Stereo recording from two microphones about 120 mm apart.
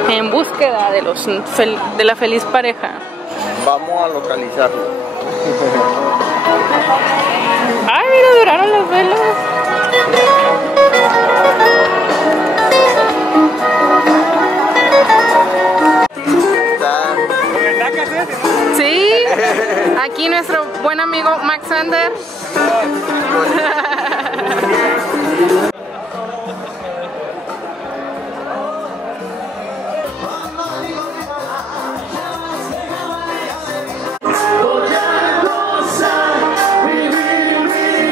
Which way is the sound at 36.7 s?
30° right (ahead or behind).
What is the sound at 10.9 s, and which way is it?
Music, 15° right (ahead or behind).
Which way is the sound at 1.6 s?
5° right (ahead or behind).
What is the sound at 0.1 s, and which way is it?
Speech, 10° right (ahead or behind).